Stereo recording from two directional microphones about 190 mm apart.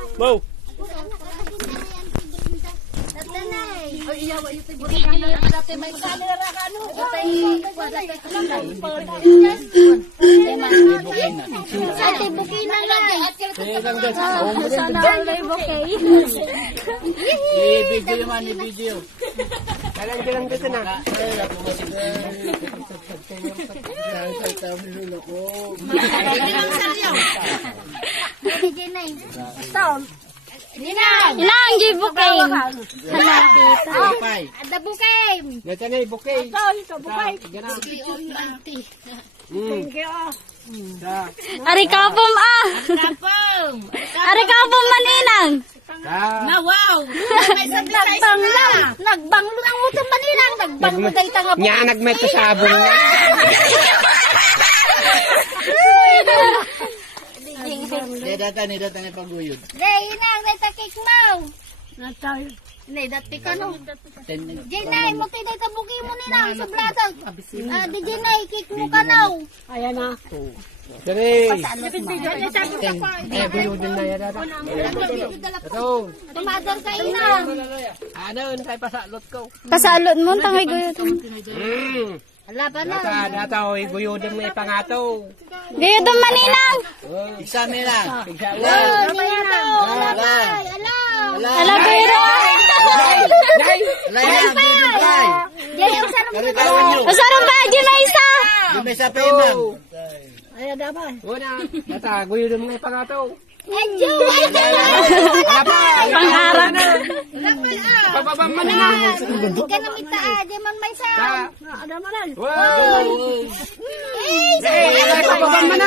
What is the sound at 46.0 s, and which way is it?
Speech, 15° right (ahead or behind).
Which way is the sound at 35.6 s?
25° right (ahead or behind).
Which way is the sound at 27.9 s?
Centre (ahead or behind).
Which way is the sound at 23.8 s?
5° left (ahead or behind).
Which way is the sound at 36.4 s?
Centre (ahead or behind).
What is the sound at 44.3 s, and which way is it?
A woman's voice, centre (ahead or behind).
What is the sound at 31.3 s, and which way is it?
A woman's voice, 5° right (ahead or behind).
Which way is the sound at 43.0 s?
35° right (ahead or behind).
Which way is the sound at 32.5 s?
10° left (ahead or behind).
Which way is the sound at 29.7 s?
10° left (ahead or behind).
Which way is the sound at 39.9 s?
5° left (ahead or behind).